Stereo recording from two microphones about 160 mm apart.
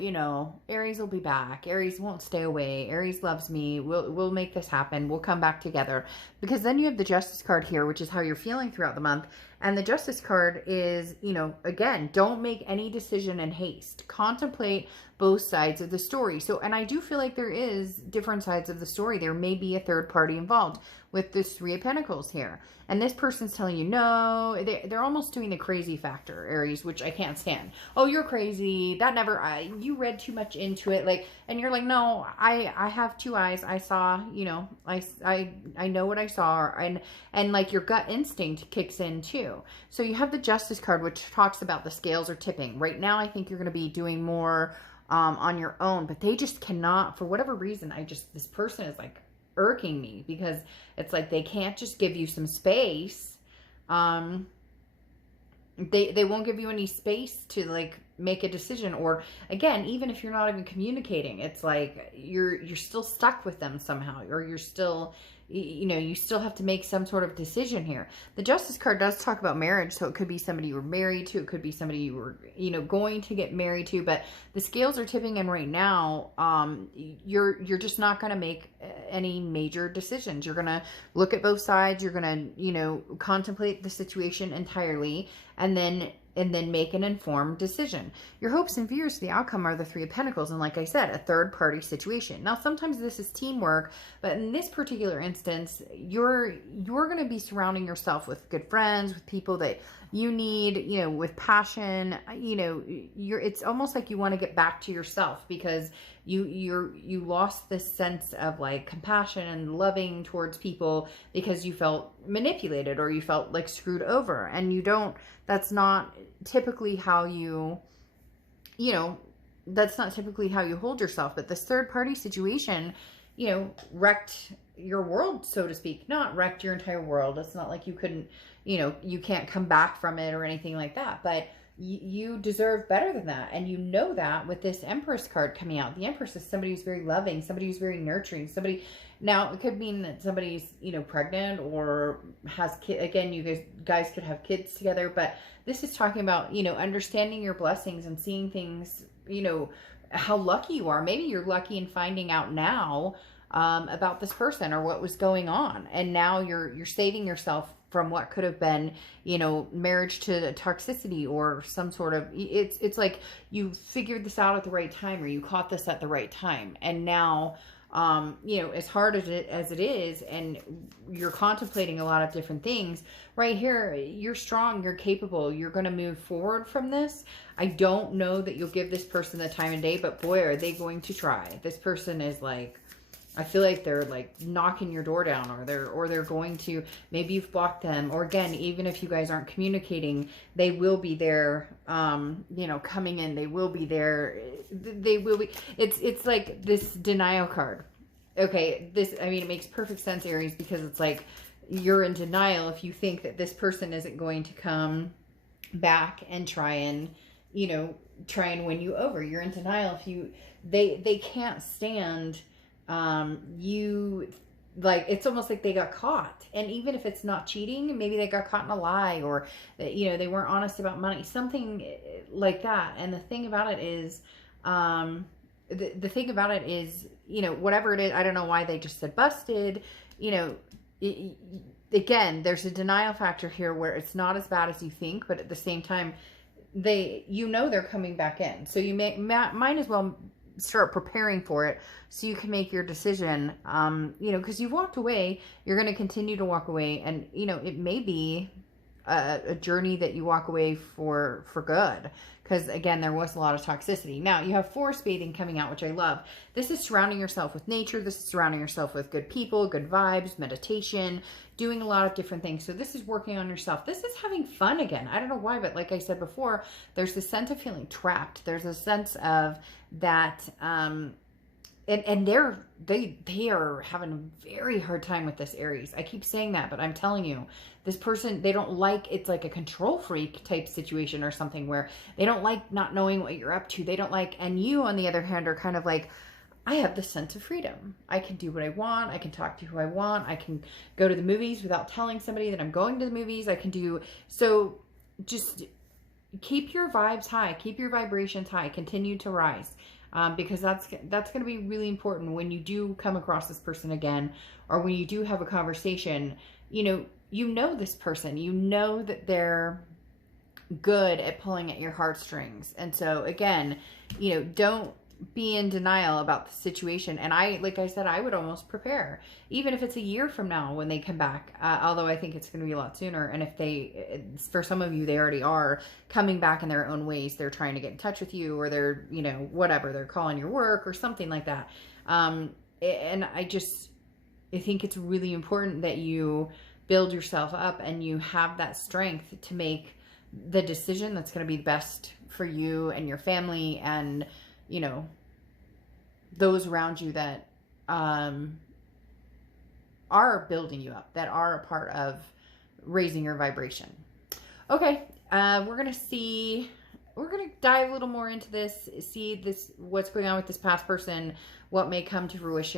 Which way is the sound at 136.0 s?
35° left (ahead or behind).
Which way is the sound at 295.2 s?
35° left (ahead or behind).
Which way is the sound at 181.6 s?
35° left (ahead or behind).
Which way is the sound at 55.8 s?
30° left (ahead or behind).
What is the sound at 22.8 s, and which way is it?
Speech, 25° left (ahead or behind).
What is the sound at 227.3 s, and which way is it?
A woman's voice, 30° left (ahead or behind).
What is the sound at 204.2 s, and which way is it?
A woman's voice, 30° left (ahead or behind).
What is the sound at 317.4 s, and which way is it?
A woman's voice, 30° left (ahead or behind).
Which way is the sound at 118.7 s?
25° left (ahead or behind).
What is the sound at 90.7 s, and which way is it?
A woman's voice, 20° left (ahead or behind).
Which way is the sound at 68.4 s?
30° left (ahead or behind).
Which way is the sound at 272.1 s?
30° left (ahead or behind).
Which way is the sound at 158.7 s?
30° left (ahead or behind).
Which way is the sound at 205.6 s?
45° left (ahead or behind).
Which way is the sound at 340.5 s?
30° left (ahead or behind).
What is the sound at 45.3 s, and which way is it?
A woman's voice, 15° left (ahead or behind).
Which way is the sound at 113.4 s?
30° left (ahead or behind).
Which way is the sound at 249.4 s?
30° left (ahead or behind).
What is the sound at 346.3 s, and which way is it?
A woman's voice, 25° left (ahead or behind).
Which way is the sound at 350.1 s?
30° left (ahead or behind).